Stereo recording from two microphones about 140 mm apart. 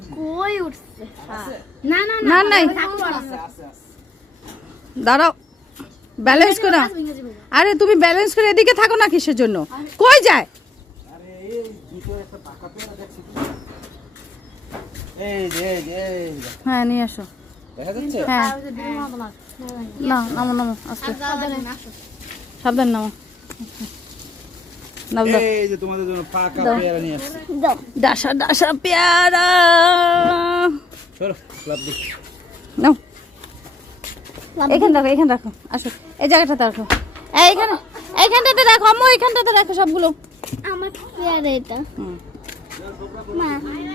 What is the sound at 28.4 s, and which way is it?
A woman's voice, 20° left (ahead or behind).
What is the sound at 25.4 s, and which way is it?
A man's voice, 60° right (ahead or behind).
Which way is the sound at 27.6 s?
Centre (ahead or behind).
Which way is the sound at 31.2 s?
85° right.